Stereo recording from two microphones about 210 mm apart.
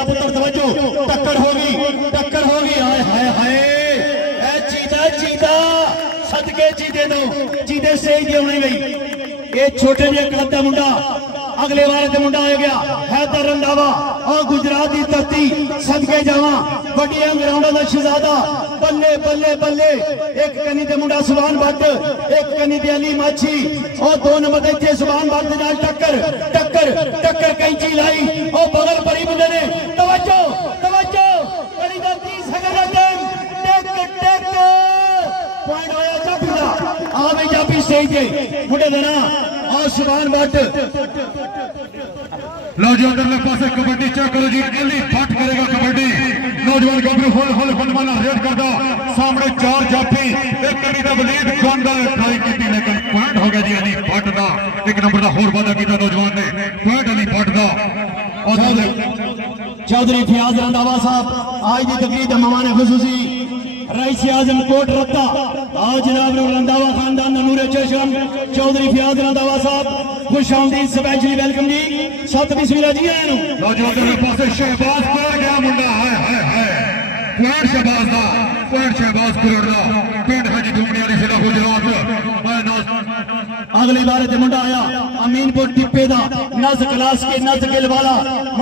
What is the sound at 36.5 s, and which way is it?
A man's voice, 15° left (ahead or behind).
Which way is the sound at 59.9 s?
30° left (ahead or behind).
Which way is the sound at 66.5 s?
30° left (ahead or behind).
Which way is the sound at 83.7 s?
55° left (ahead or behind).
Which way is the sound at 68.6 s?
30° left (ahead or behind).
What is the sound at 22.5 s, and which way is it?
A man's voice, 20° left (ahead or behind).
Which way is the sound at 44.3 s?
50° left (ahead or behind).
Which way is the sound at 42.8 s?
60° left (ahead or behind).